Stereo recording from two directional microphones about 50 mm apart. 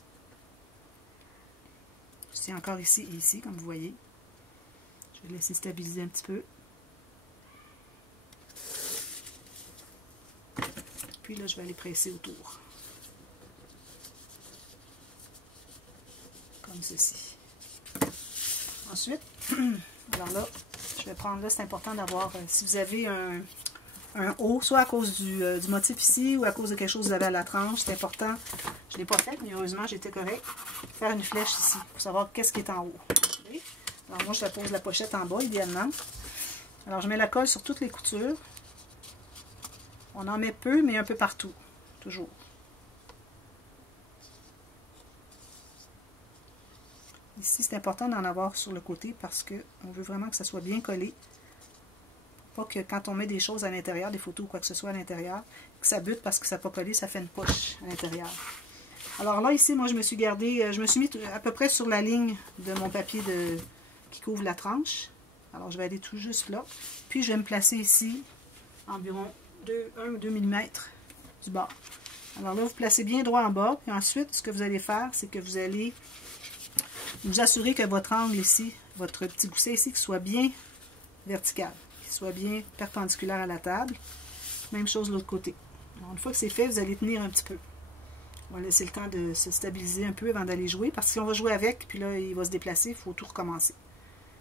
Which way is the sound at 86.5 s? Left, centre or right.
Left.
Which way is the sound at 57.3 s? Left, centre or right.
Left.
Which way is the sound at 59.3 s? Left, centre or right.
Left.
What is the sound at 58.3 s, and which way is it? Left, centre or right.
Speech, centre.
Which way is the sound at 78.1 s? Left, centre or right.
Left.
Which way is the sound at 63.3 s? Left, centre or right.
Left.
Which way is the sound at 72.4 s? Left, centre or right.
Left.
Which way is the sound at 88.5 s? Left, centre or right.
Left.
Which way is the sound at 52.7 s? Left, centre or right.
Left.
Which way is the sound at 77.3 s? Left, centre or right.
Left.